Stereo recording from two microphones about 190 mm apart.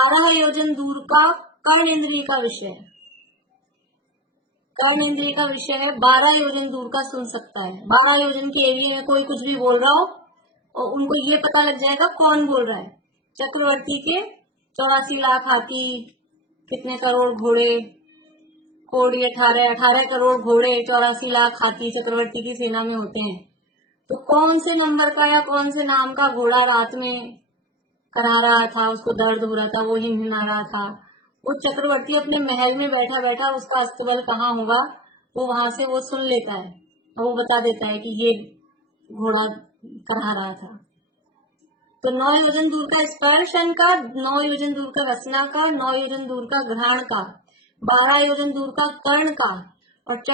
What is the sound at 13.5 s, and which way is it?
A woman's voice, 25° right (ahead or behind).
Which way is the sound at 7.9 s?
25° right (ahead or behind).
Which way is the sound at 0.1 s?
30° right (ahead or behind).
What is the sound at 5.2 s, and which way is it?
A woman's voice, 25° right (ahead or behind).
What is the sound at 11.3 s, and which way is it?
A woman's voice, 25° right (ahead or behind).